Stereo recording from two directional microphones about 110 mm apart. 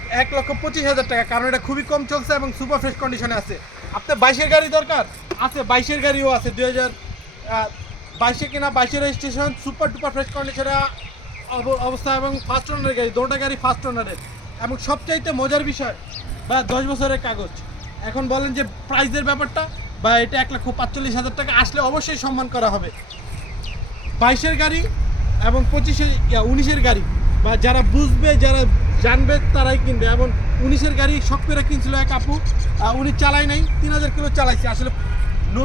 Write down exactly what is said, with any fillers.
এক লক্ষ পঁচিশ হাজার টাকা, কারণ এটা খুবই কম চলছে এবং সুপার ফ্রেশ কন্ডিশনে আছে। আপনার বাইশের গাড়ি দরকার আছে, বাইশের গাড়িও আছে, দুই হাজার বাইশে কিনা, বাইশের রেজিস্ট্রেশন, সুপার টুপার ফ্রেশ কন্ডিশনে অবস্থা এবং ফার্স্ট ওনারের গাড়ি, দুটো গাড়ি ফার্স্ট ওনারের। এবং সবচাইতে মজার বিষয় বা দশ বছরের কাগজ। এখন বলেন যে প্রাইসের ব্যাপারটা, বা এটা এক লক্ষ পাঁচচল্লিশ হাজার টাকা আসলে অবশ্যই সম্মান করা হবে। বাইশের গাড়ি এবং পঁচিশে উনিশের গাড়ি, বা যারা বুঝবে যারা জানবে তারাই কিনবে। এবং উনিশের গাড়ি শখ করে কিনছিল এক আপু, উনি চালাই নাই, তিন হাজার কিলো চালাইছে। আসলে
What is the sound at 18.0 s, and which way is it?
A man's voice, 55° left (ahead or behind).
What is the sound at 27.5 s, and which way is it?
Speech, 90° left.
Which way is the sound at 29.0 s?
45° left (ahead or behind).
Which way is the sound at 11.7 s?
60° left (ahead or behind).